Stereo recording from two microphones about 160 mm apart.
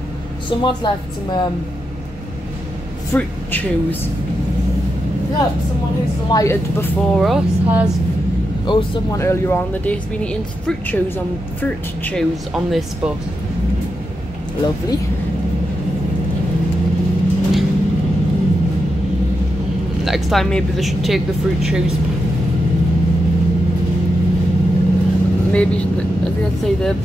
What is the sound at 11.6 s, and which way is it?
Speech, 10° left (ahead or behind).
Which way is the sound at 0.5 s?
30° left (ahead or behind).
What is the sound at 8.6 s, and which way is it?
A woman's voice, 30° left (ahead or behind).